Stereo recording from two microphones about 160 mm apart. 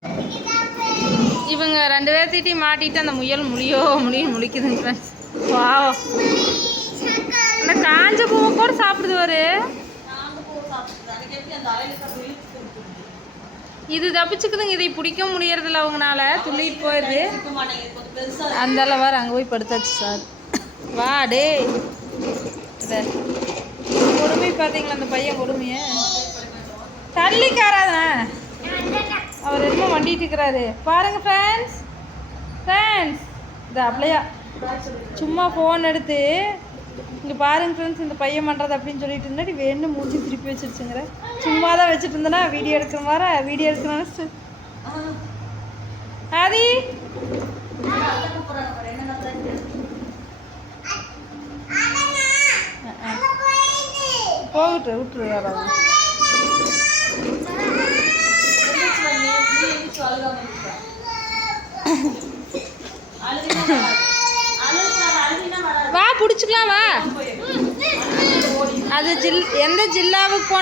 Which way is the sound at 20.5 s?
Centre (ahead or behind).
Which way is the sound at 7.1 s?
60° right (ahead or behind).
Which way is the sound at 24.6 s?
Centre (ahead or behind).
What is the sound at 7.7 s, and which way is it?
A woman's voice, 15° right (ahead or behind).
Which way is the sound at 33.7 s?
10° left (ahead or behind).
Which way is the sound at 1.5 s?
25° right (ahead or behind).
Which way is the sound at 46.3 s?
10° left (ahead or behind).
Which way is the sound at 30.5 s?
10° left (ahead or behind).